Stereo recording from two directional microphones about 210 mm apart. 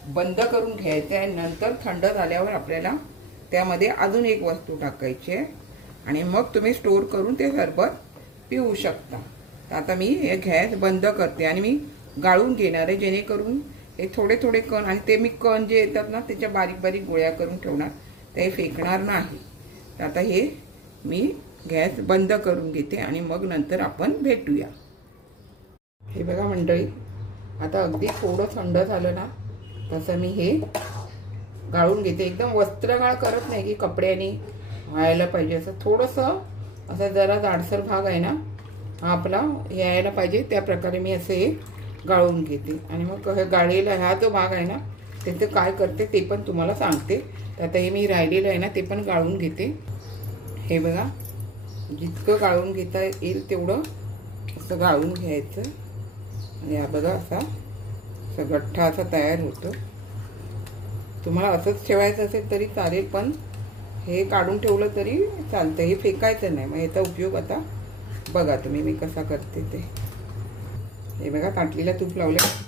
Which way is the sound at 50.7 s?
45° right (ahead or behind).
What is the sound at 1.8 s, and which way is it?
A woman's voice, 45° right (ahead or behind).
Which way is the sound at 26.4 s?
45° right (ahead or behind).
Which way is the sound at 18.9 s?
50° right (ahead or behind).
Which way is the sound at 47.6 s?
45° right (ahead or behind).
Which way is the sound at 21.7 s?
55° right (ahead or behind).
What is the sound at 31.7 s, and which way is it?
Speech, 40° right (ahead or behind).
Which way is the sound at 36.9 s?
40° right (ahead or behind).